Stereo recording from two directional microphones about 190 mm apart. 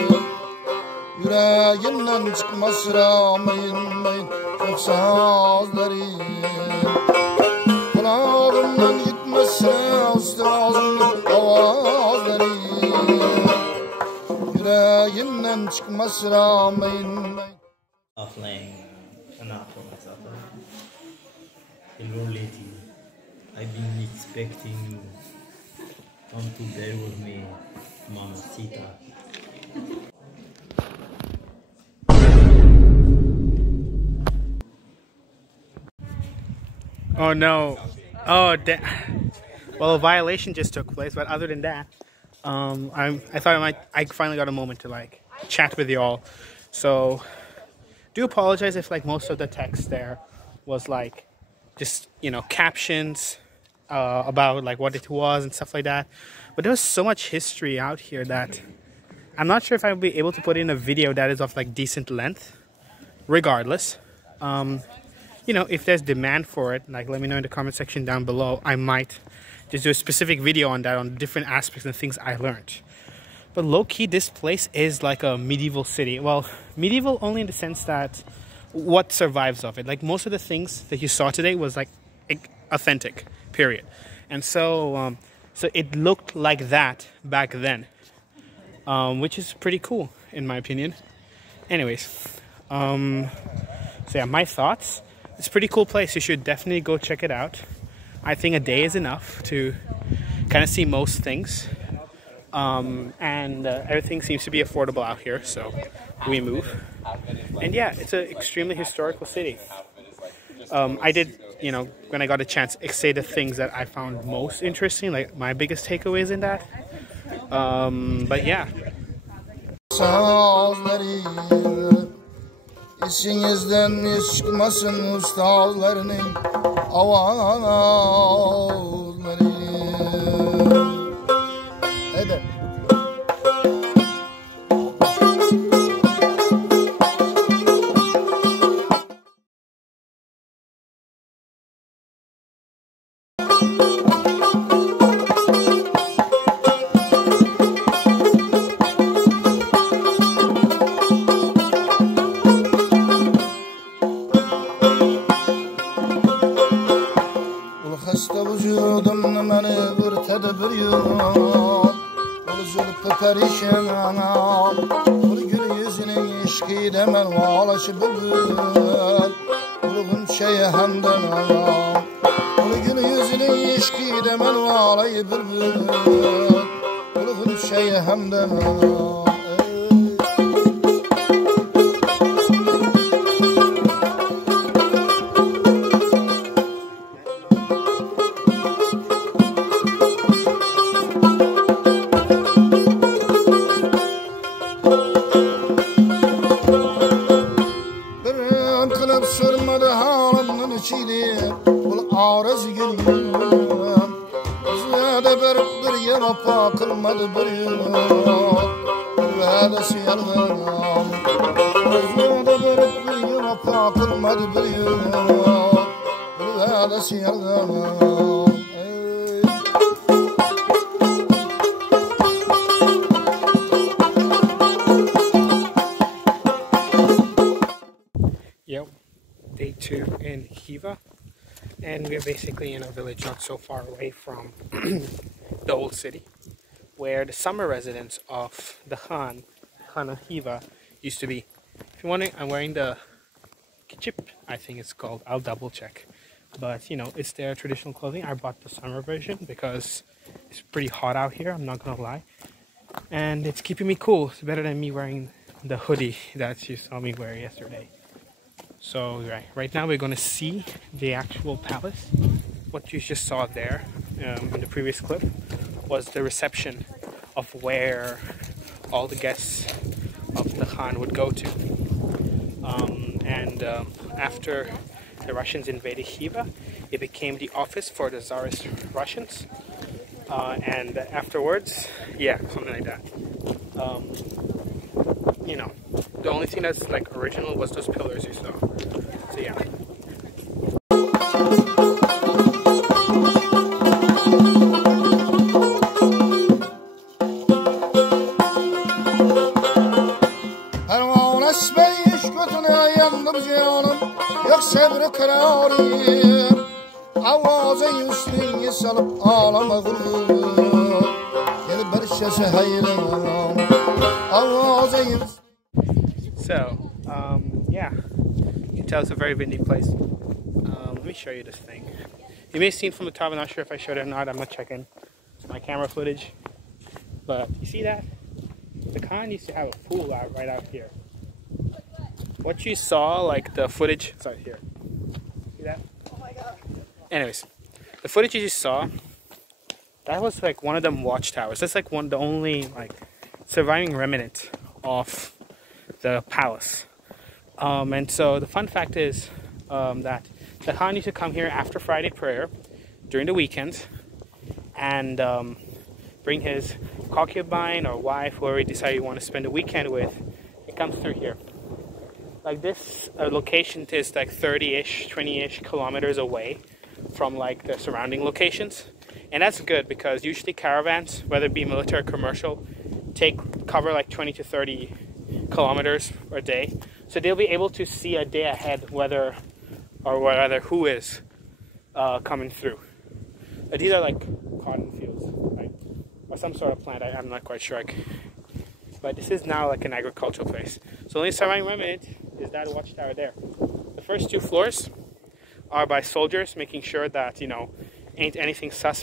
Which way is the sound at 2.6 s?
25° left (ahead or behind).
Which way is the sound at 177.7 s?
50° left (ahead or behind).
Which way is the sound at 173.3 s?
50° left (ahead or behind).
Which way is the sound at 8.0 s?
25° left (ahead or behind).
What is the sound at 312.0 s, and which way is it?
Music, 20° left (ahead or behind).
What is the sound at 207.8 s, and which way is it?
Music, 10° left (ahead or behind).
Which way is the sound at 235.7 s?
Centre (ahead or behind).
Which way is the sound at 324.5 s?
5° left (ahead or behind).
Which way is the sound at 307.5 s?
20° left (ahead or behind).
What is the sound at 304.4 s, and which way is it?
Music, 45° left (ahead or behind).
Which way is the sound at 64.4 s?
15° left (ahead or behind).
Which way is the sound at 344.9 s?
Centre (ahead or behind).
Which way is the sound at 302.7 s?
50° left (ahead or behind).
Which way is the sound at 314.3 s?
20° left (ahead or behind).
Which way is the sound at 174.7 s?
20° left (ahead or behind).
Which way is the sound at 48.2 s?
Centre (ahead or behind).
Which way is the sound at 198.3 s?
50° left (ahead or behind).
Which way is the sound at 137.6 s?
15° left (ahead or behind).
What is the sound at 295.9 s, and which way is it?
Music, 15° left (ahead or behind).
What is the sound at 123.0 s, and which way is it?
Music, 25° left (ahead or behind).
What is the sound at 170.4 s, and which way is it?
Music, 20° left (ahead or behind).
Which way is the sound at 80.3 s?
15° right (ahead or behind).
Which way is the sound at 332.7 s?
15° right (ahead or behind).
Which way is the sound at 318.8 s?
Centre (ahead or behind).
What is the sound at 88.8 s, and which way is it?
Speech, 5° left (ahead or behind).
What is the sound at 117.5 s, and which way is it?
Speech, 5° left (ahead or behind).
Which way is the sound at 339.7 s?
35° left (ahead or behind).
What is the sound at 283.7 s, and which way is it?
Speech, 15° left (ahead or behind).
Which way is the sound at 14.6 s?
25° left (ahead or behind).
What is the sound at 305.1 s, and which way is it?
Music, 50° left (ahead or behind).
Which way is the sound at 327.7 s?
45° right (ahead or behind).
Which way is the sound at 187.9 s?
10° left (ahead or behind).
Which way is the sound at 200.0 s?
20° left (ahead or behind).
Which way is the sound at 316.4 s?
Centre (ahead or behind).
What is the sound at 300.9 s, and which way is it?
Music, 50° left (ahead or behind).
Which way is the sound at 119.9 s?
20° left (ahead or behind).